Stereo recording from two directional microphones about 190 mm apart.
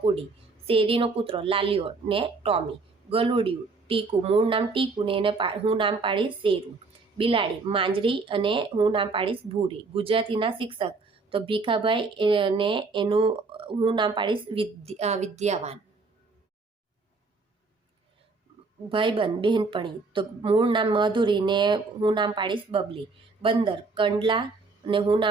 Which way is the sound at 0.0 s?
30° right (ahead or behind).